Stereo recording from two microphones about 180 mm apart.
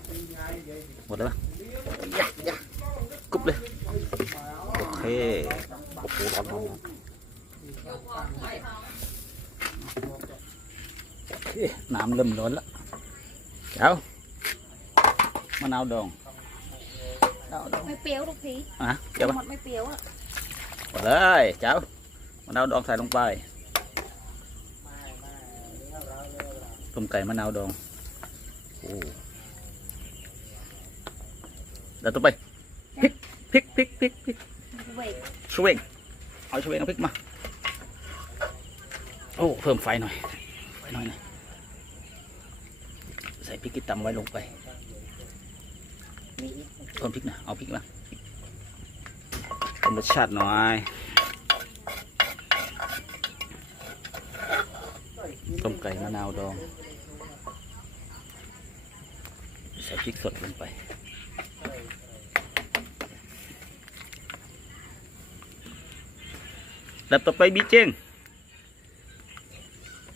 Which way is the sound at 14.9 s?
40° left (ahead or behind).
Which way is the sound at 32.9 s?
10° right (ahead or behind).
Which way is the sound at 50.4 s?
10° left (ahead or behind).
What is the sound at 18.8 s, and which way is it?
Speech, centre (ahead or behind).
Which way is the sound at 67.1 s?
5° right (ahead or behind).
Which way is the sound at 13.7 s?
5° right (ahead or behind).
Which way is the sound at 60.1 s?
10° right (ahead or behind).